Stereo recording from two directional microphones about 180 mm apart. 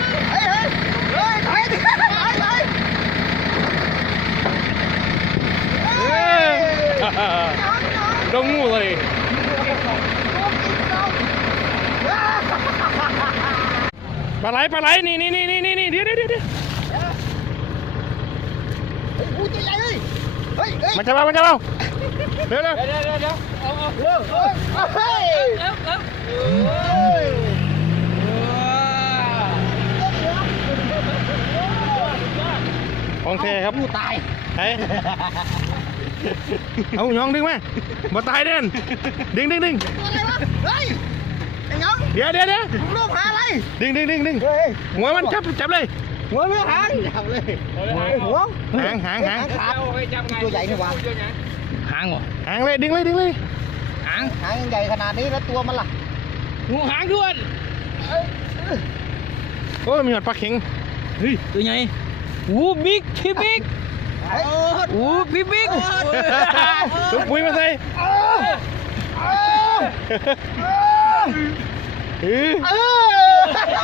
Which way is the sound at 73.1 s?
5° left (ahead or behind).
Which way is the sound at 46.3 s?
45° left (ahead or behind).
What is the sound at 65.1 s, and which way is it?
Speech, 90° left.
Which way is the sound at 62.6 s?
35° left (ahead or behind).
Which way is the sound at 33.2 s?
15° left (ahead or behind).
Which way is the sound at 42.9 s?
70° left (ahead or behind).